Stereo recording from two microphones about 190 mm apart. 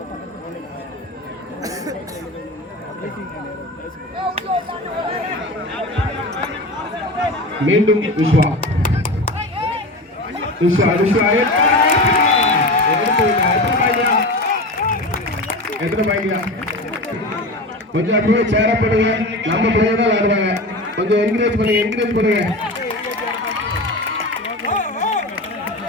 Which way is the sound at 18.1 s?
75° right (ahead or behind).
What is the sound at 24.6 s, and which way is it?
Run, 45° left (ahead or behind).